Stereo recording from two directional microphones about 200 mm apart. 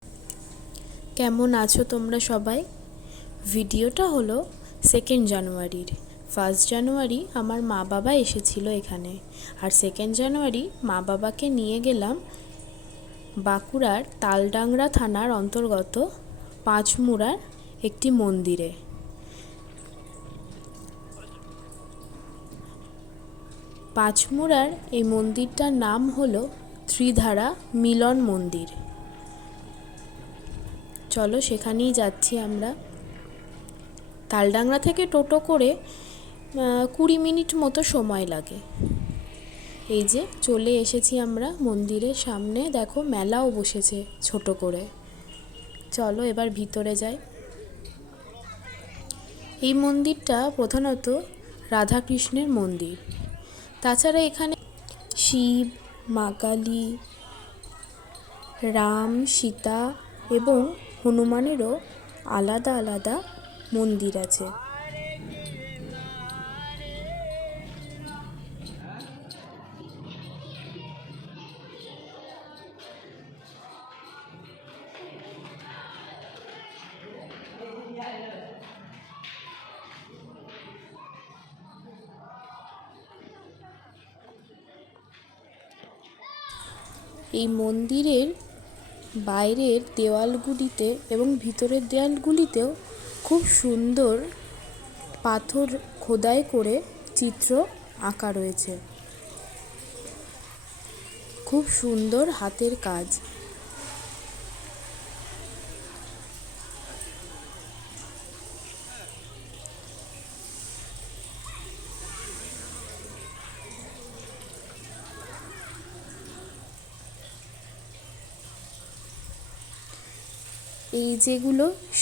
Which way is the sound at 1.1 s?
20° left (ahead or behind).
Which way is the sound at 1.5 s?
35° left (ahead or behind).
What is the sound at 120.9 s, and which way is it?
A woman's voice, 15° left (ahead or behind).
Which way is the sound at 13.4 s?
35° left (ahead or behind).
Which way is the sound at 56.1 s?
25° left (ahead or behind).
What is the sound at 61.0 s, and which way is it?
A woman's voice, 5° left (ahead or behind).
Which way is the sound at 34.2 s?
30° left (ahead or behind).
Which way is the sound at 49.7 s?
15° left (ahead or behind).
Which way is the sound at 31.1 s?
30° left (ahead or behind).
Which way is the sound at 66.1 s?
40° right (ahead or behind).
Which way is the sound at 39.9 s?
25° left (ahead or behind).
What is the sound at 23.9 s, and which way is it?
A woman's voice, 30° left (ahead or behind).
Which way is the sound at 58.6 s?
25° left (ahead or behind).